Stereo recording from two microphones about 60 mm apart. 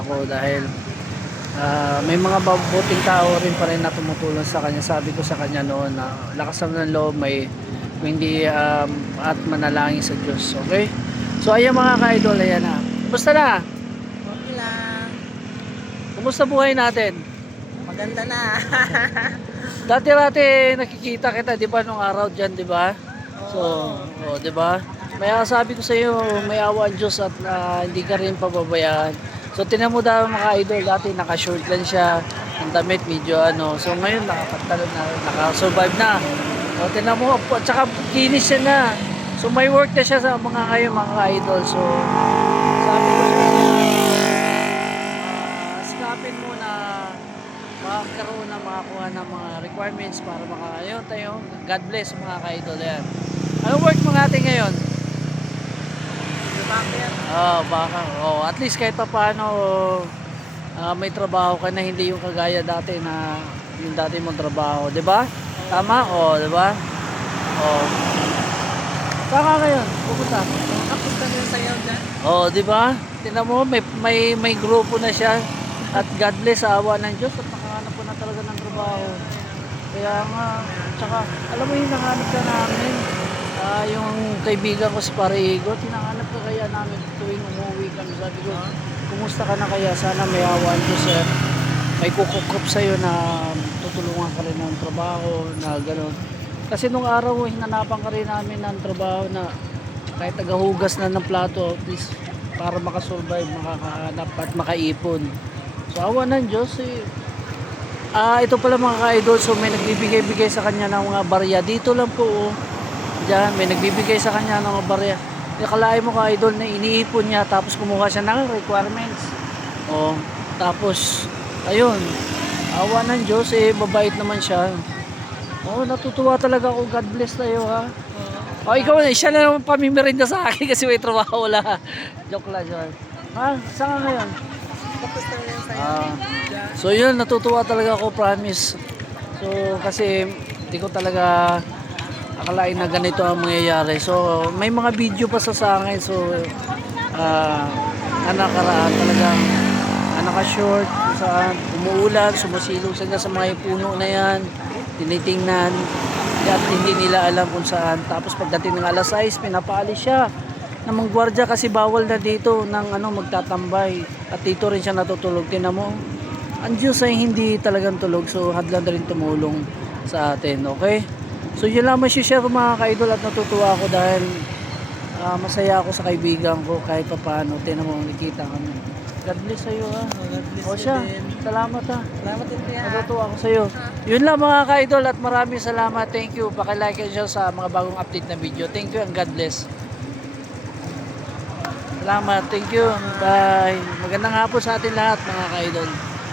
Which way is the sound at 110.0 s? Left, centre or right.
Right.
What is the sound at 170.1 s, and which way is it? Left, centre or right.
Speech, right.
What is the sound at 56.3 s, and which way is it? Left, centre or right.
Vehicle, centre.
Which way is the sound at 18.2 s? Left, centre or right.
Right.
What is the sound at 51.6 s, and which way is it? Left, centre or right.
Speech, centre.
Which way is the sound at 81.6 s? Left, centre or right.
Centre.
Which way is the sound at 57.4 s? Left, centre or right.
Centre.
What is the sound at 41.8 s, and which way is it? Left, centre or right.
Vehicle, centre.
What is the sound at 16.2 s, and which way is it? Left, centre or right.
Speech, centre.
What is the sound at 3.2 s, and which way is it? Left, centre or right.
Speech, centre.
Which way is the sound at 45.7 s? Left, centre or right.
Right.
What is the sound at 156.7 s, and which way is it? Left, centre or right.
Speech, right.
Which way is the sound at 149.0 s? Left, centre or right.
Left.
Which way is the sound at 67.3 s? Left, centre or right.
Centre.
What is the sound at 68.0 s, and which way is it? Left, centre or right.
Vehicle, left.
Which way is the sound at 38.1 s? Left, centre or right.
Centre.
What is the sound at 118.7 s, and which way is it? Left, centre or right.
A man's voice, centre.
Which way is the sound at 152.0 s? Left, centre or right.
Right.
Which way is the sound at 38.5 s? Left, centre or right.
Centre.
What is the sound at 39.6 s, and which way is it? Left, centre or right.
Speech, right.